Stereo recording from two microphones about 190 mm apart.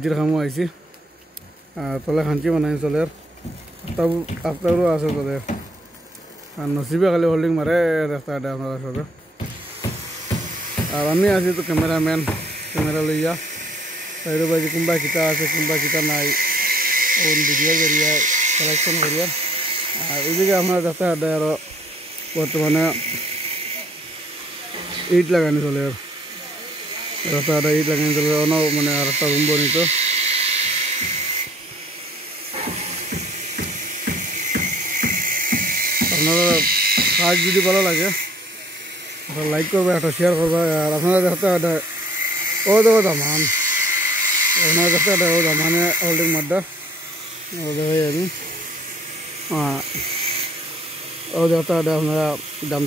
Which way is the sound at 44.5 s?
10° right (ahead or behind).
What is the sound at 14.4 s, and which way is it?
Speech, centre (ahead or behind).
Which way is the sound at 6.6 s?
Centre (ahead or behind).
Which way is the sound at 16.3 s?
50° right (ahead or behind).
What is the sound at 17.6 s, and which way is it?
Speech, 45° right (ahead or behind).